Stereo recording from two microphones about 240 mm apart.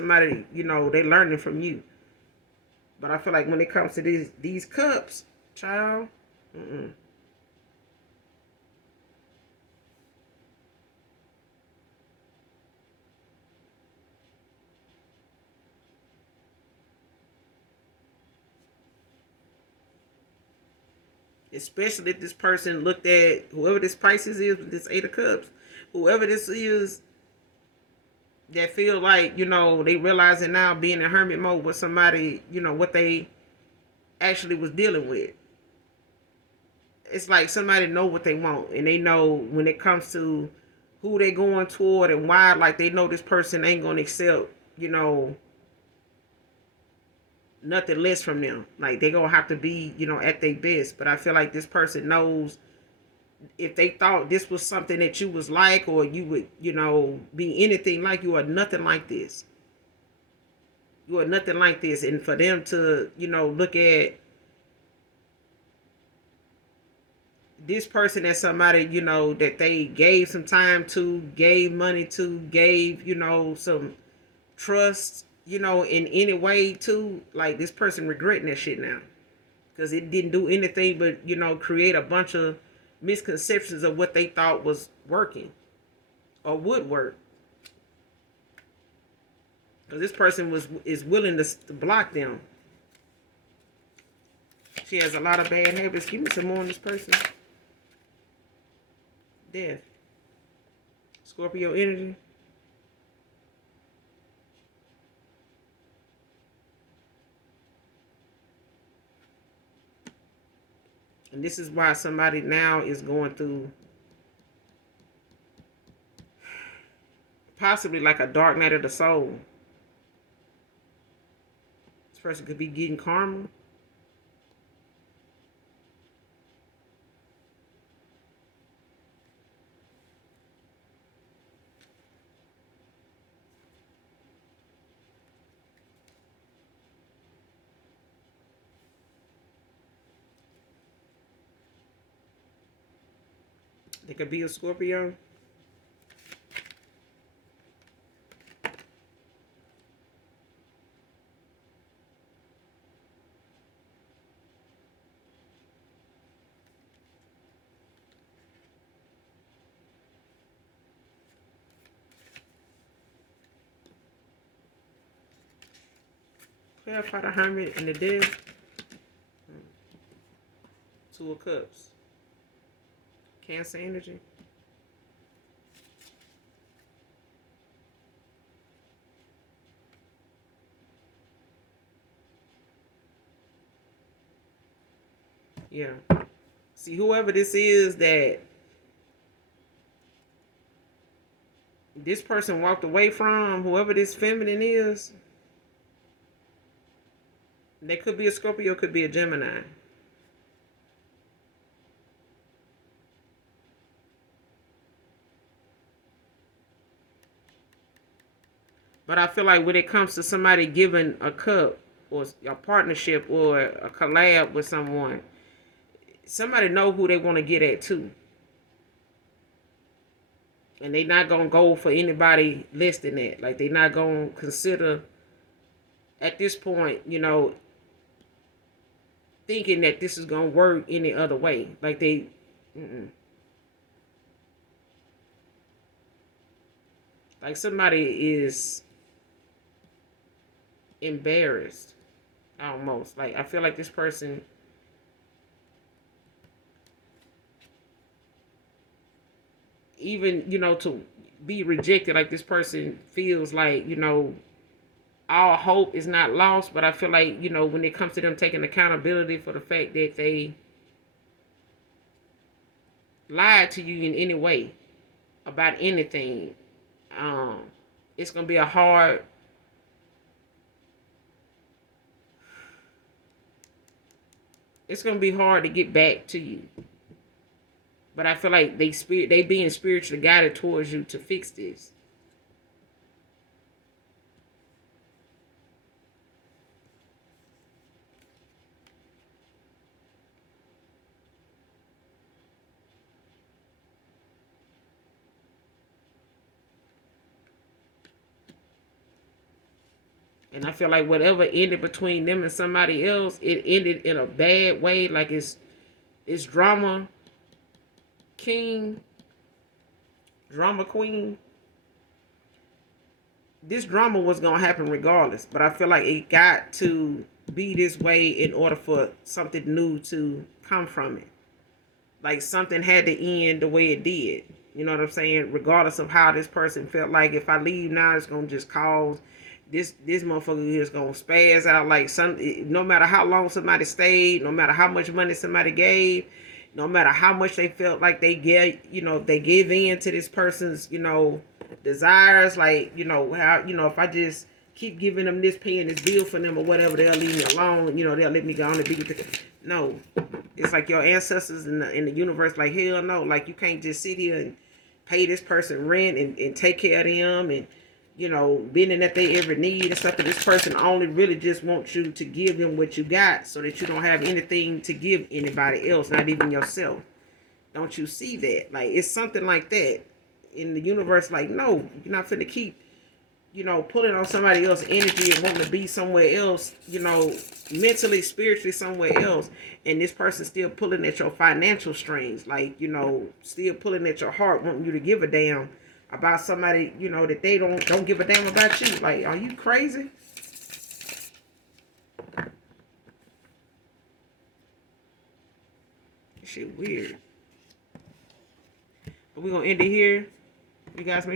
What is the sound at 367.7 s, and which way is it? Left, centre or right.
Speech, left.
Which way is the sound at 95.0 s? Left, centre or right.
Left.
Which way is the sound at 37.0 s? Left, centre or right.
Left.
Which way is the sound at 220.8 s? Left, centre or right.
Left.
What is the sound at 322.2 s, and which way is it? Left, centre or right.
Speech, left.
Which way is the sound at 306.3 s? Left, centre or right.
Left.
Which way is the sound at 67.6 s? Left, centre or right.
Left.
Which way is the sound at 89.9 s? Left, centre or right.
Left.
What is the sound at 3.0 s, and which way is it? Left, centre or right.
Speech, left.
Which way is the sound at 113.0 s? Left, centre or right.
Left.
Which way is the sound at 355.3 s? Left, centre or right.
Left.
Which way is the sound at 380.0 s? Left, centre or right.
Left.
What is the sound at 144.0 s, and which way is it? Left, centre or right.
Speech, left.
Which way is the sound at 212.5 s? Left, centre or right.
Left.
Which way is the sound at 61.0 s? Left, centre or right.
Left.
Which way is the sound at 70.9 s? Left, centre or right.
Left.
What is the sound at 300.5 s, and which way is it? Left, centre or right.
Speech, left.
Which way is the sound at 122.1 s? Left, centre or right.
Left.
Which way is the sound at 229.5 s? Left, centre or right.
Left.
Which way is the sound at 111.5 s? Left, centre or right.
Left.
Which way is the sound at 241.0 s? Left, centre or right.
Left.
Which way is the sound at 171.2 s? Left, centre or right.
Left.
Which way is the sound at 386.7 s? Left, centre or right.
Left.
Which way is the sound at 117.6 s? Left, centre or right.
Left.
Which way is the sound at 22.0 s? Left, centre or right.
Left.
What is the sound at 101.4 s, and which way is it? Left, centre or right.
Speech, left.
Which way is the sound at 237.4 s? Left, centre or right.
Left.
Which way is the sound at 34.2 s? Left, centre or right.
Left.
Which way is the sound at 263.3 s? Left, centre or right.
Left.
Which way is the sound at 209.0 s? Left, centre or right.
Left.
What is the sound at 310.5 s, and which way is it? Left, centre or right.
Speech, left.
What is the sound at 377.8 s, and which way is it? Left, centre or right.
Speech, left.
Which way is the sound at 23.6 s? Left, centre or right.
Left.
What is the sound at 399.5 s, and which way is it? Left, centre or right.
Speech, left.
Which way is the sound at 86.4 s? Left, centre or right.
Left.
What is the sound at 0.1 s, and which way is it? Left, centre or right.
A man's voice, left.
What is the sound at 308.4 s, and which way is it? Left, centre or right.
Speech, left.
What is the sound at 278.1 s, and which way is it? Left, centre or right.
Speech, left.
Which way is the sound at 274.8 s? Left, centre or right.
Left.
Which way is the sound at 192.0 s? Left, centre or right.
Left.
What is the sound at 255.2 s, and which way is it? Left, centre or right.
Speech, left.